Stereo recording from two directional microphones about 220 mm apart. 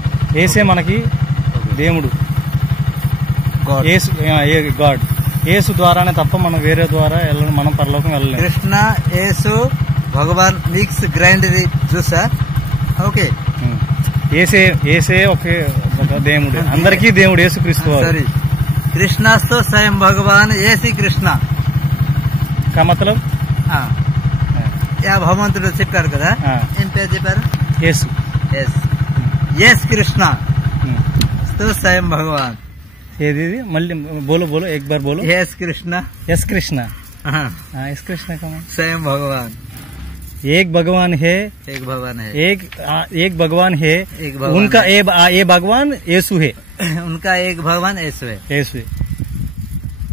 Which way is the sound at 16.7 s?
40° right (ahead or behind).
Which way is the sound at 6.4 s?
40° right (ahead or behind).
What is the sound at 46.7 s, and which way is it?
Speech, 10° right (ahead or behind).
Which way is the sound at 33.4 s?
50° right (ahead or behind).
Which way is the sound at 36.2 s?
45° right (ahead or behind).